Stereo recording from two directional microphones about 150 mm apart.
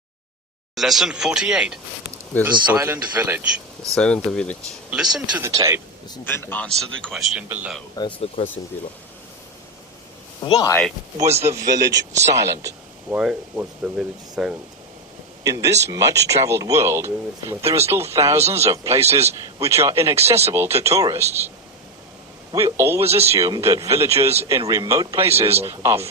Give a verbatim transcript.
Lesson forty-eight. The Silent Village. The Silent Village. Listen to the tape, Listen then tape. answer the question below. Answer the question below. Why was the village silent? Why was the village silent? In this much-traveled world, there are still thousands of places which are inaccessible to tourists. We always assume that villages in remote places are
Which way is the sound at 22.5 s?
20° right (ahead or behind).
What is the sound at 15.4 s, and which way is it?
Speech, 20° right (ahead or behind).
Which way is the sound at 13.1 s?
10° right (ahead or behind).